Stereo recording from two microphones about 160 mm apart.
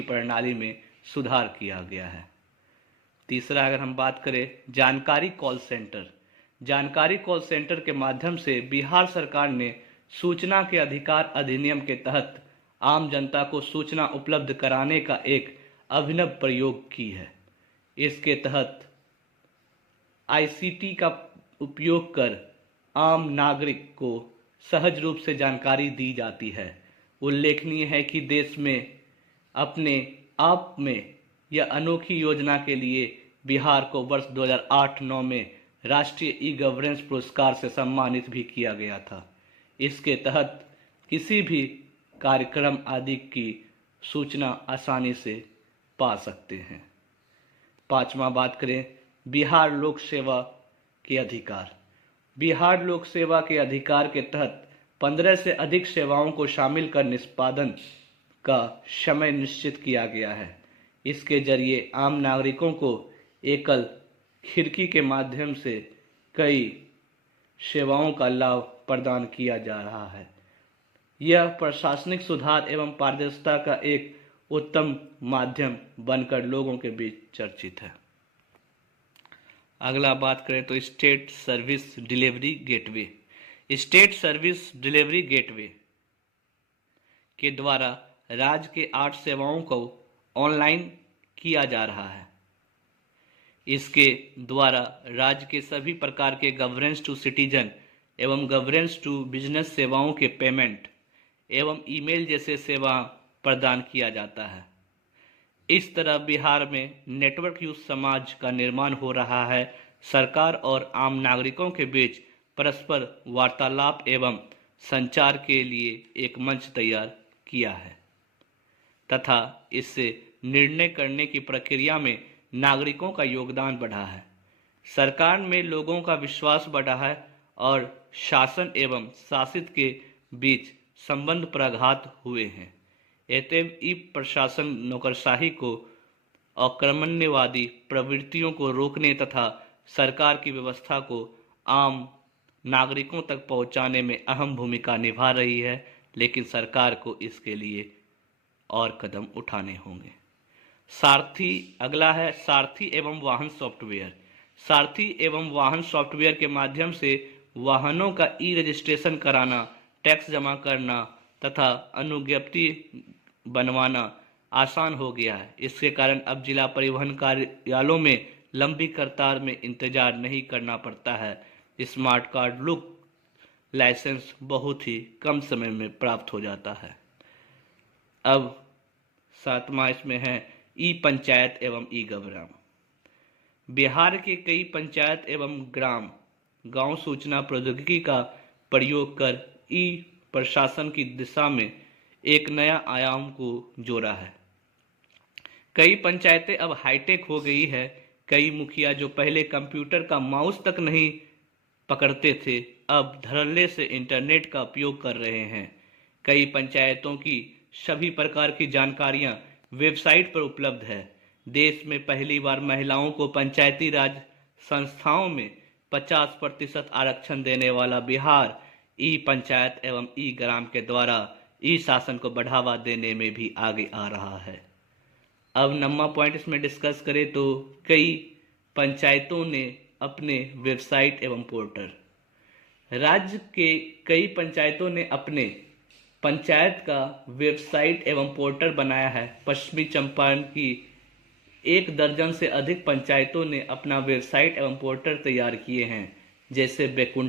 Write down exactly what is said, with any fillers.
प्रणाली में सुधार किया गया है। तीसरा, अगर हम बात करें जानकारी कॉल सेंटर, जानकारी कॉल सेंटर के माध्यम से बिहार सरकार ने सूचना के अधिकार अधिनियम के तहत आम जनता को सूचना उपलब्ध कराने का एक अभिनव प्रयोग की है। इसके तहत आईसीटी का उपयोग कर आम नागरिक को सहज रूप से जानकारी दी जाती है। उल्लेखनीय है कि देश में अपने आप में यह अनोखी योजना के लिए बिहार को वर्ष दो हज़ार आठ नौ में राष्ट्रीय ई गवर्नेंस पुरस्कार से सम्मानित भी किया गया था। इसके तहत किसी भी कार्यक्रम आदि की सूचना आसानी से पा सकते हैं। पांचवा बात करें बिहार लोक सेवा के अधिकार। बिहार लोक सेवा के अधिकार के तहत पंद्रह से अधिक सेवाओं को शामिल कर निष्पादन का समय निश्चित किया गया है। इसके जरिए आम नागरिकों को एकल खिड़की के माध्यम से कई सेवाओं का लाभ प्रदान किया जा रहा है। यह प्रशासनिक सुधार एवं पारदर्शिता का एक उत्तम माध्यम बनकर लोगों के बीच चर्चित है। अगला बात करें तो state service delivery gateway. State service delivery gateway के द्वारा राज्य के आठ सेवाओं को ऑनलाइन किया जा रहा है। इसके द्वारा राज्य के सभी प्रकार के गवर्नेंस टू सिटीजन एवं गवर्नेंस टू बिजनेस सेवाओं के पेमेंट एवं ईमेल जैसे सेवा प्रदान किया जाता है। इस तरह बिहार में नेटवर्क युक्त समाज का निर्माण हो रहा है। सरकार और आम नागरिकों के बीच परस्पर वार्तालाप एवं संचार के लिए एक मंच तैयार किया है तथा इससे निर्णय करने की प्रक्रिया में नागरिकों का योगदान बढ़ा है। सरकार में लोगों का विश्वास बढ़ा है और शासन एवं शासित के बीच संबंध प्रगाढ़ हुए हैं। एवं ई प्रशासन नौकरशाही को आक्रमण्यवादी प्रवृत्तियों को रोकने तथा सरकार की व्यवस्था को आम नागरिकों तक पहुंचाने में अहम भूमिका निभा रही है, लेकिन सरकार को इसके लिए और कदम उठाने होंगे। सारथी अगला है सारथी एवं वाहन सॉफ्टवेयर। सारथी एवं वाहन सॉफ्टवेयर के माध्यम से वाहनों का ई रजिस्ट्रेशन कराना, टैक्स जमा करना तथा अनुज्ञप्ति बनवाना आसान हो गया है। इसके कारण अब जिला परिवहन कार्यालयों में लंबी कतार में इंतजार नहीं करना पड़ता है। स्मार्ट कार्ड लुक लाइसेंस बहुत ही कम समय में प्राप्त हो जाता है। अब सातवां इसमें है ई पंचायत एवं ई ग्राम। बिहार के कई पंचायत एवं ग्राम गांव सूचना प्रौद्योगिकी का प्रयोग कर ई प्रशासन की दिशा में एक नया आयाम को जोड़ा है। कई पंचायतें अब हाईटेक हो गई है। कई मुखिया जो पहले कंप्यूटर का माउस तक नहीं पकड़ते थे, अब धड़ल्ले से इंटरनेट का उपयोग कर रहे हैं। कई पंचायतों की सभी प्रकार की जानकारियां वेबसाइट पर उपलब्ध है। देश में पहली बार महिलाओं को पंचायती राज संस्थाओं में पचास प्रतिशत आरक्षण देने वाला बिहार ई पंचायत एवं ई ग्राम के द्वारा ई शासन को बढ़ावा देने में भी आगे आ रहा है। अब नम्मा पॉइंट इसमें डिस्कस करें तो कई पंचायतों ने अपने वेबसाइट एवं पोर्टल, राज्य के कई पंचायतों ने अपने पंचायत का वेबसाइट एवं पोर्टल बनाया है। पश्चिमी चंपारण की एक दर्जन से अधिक पंचायतों ने अपना वेबसाइट एवं पोर्टल तैयार किए हैं, जैसे बैकुंठ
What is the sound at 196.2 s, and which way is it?
A man's voice, 35° right (ahead or behind).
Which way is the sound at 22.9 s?
30° right (ahead or behind).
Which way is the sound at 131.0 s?
35° right (ahead or behind).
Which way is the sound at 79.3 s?
30° right (ahead or behind).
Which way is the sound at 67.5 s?
30° right (ahead or behind).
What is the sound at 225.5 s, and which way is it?
A man's voice, 40° right (ahead or behind).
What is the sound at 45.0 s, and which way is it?
Speech, 30° right (ahead or behind).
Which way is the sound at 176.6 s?
25° right (ahead or behind).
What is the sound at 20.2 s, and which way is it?
A man's voice, 30° right (ahead or behind).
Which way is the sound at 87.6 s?
30° right (ahead or behind).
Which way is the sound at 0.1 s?
30° right (ahead or behind).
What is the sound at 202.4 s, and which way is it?
A man's voice, 35° right (ahead or behind).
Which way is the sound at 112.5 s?
35° right (ahead or behind).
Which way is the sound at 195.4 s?
30° right (ahead or behind).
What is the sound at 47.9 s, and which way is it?
A man's voice, 25° right (ahead or behind).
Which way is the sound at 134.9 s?
35° right (ahead or behind).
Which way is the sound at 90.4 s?
30° right (ahead or behind).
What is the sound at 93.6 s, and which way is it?
A man's voice, 30° right (ahead or behind).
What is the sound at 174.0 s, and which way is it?
A man's voice, 30° right (ahead or behind).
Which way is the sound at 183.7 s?
30° right (ahead or behind).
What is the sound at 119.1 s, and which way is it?
A man's voice, 30° right (ahead or behind).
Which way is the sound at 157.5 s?
35° right (ahead or behind).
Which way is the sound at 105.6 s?
30° right (ahead or behind).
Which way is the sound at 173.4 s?
30° right (ahead or behind).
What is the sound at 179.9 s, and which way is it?
A man's voice, 35° right (ahead or behind).